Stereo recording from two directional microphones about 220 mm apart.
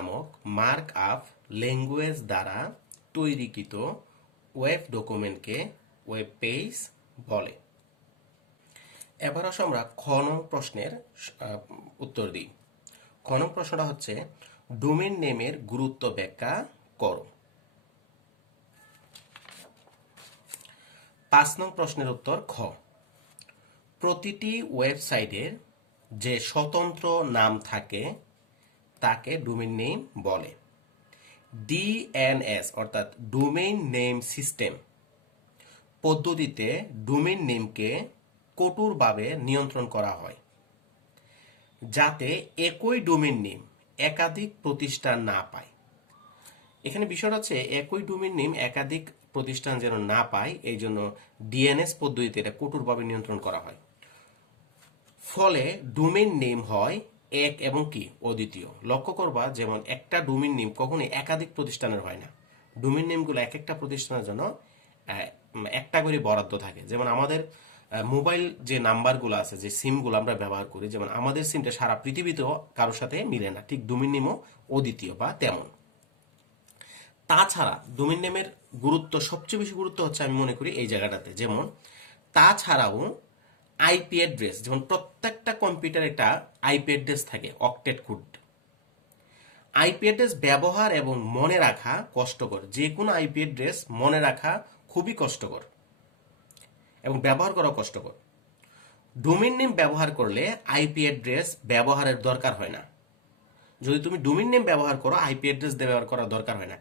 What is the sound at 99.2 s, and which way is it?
Speech, 40° right (ahead or behind).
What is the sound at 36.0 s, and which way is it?
Speech, 40° right (ahead or behind).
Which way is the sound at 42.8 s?
40° right (ahead or behind).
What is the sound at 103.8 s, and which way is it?
Speech, 40° right (ahead or behind).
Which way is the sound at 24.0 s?
40° right (ahead or behind).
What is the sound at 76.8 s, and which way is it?
Speech, 35° right (ahead or behind).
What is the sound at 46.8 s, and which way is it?
Speech, 35° right (ahead or behind).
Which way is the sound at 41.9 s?
40° right (ahead or behind).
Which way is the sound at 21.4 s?
40° right (ahead or behind).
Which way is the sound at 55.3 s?
40° right (ahead or behind).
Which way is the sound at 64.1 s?
40° right (ahead or behind).